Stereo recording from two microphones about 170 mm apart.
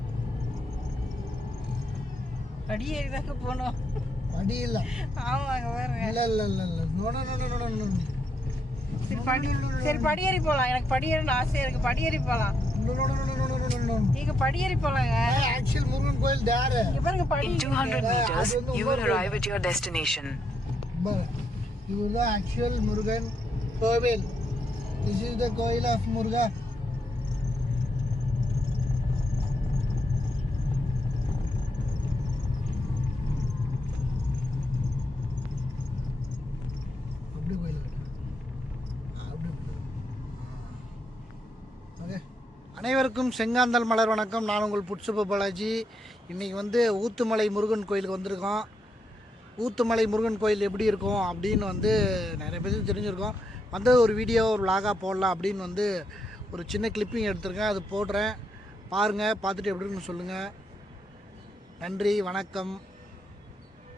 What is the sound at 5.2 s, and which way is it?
Speech, 5° right (ahead or behind).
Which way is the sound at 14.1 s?
Centre (ahead or behind).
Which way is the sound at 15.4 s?
60° right (ahead or behind).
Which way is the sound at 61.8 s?
Centre (ahead or behind).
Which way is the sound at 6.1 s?
65° right (ahead or behind).